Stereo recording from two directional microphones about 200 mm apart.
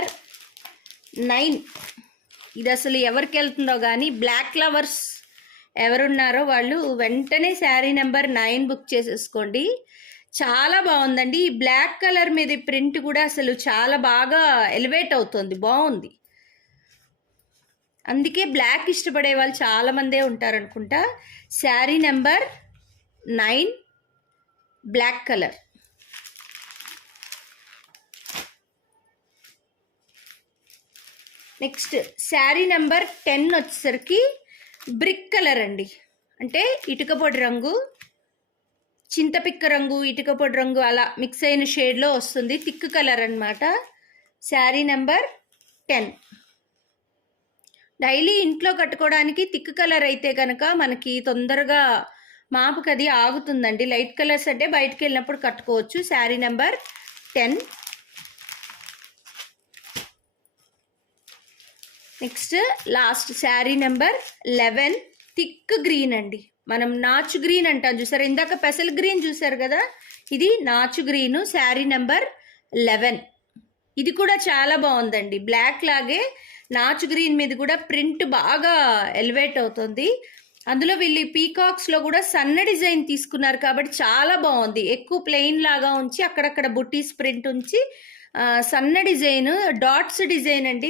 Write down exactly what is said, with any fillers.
Nine. ఇది అసలు ఎవరికి వెళ్తుందో కానీ బ్లాక్ లవర్స్ ఎవరున్నారో వాళ్ళు వెంటనే శారీ నెంబర్ నైన్ బుక్ చేసేసుకోండి. చాలా బాగుందండి. ఈ బ్లాక్ కలర్ మీద ప్రింట్ కూడా అసలు చాలా బాగా ఎలివేట్ అవుతుంది, బాగుంది. అందుకే బ్లాక్ ఇష్టపడే వాళ్ళు చాలామందే ఉంటారనుకుంటా. Sari number nine black colour. Next sari number ten వచ్చేసరికి బ్రిక్ కలర్ అండి. అంటే ఇటుకపొడి రంగు, చింతపిక్క రంగు, ఇటుకపొడి రంగు అలా మిక్స్ అయిన షేడ్లో వస్తుంది. థిక్ కలర్ అన్నమాట. Sari number ten. డైలీ ఇంట్లో కట్టుకోవడానికి థిక్ కలర్ అయితే కనుక మనకి తొందరగా మాపుకి అది ఆగుతుందండి. లైట్ కలర్స్ అంటే బయటకు వెళ్ళినప్పుడు కట్టుకోవచ్చు. Sari number ten. Next last sari number eleven thick green అండి. మనం నాచు గ్రీన్ అంటాం చూసారు, ఇందాక పెసల్ గ్రీన్ చూసారు కదా, ఇది నాచు గ్రీను. Sari number eleven. ఇది కూడా చాలా బాగుందండి. బ్లాక్ లాగే నాచు గ్రీన్ మీద కూడా ప్రింట్ బాగా ఎలివేట్ అవుతుంది. అందులో వీళ్ళు పీకాక్స్లో కూడా సన్న డిజైన్ తీసుకున్నారు కాబట్టి చాలా బాగుంది. ఎక్కువ ప్లెయిన్ లాగా ఉంచి అక్కడక్కడ బుట్టీస్ ప్రింట్ ఉంచి సన్న డిజైన్, డాట్స్ డిజైన్ అండి.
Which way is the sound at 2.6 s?
45° left (ahead or behind).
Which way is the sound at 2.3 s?
25° left (ahead or behind).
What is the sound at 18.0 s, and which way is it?
A woman's voice, 50° left (ahead or behind).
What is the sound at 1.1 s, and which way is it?
A woman's voice, 50° left (ahead or behind).